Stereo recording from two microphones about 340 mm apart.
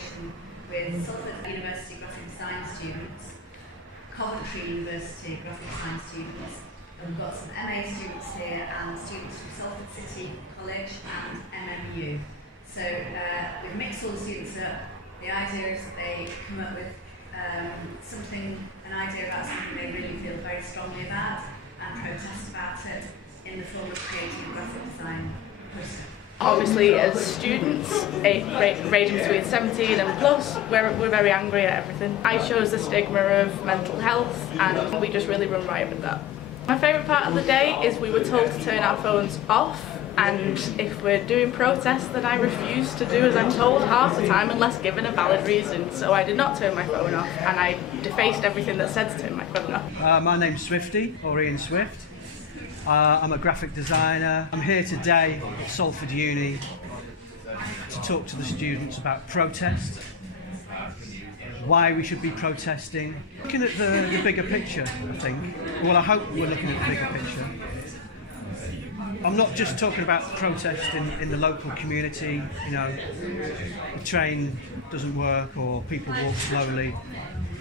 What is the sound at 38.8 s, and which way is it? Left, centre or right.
A woman's voice, centre.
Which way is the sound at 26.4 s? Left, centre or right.
Centre.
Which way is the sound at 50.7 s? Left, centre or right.
Left.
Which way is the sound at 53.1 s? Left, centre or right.
Left.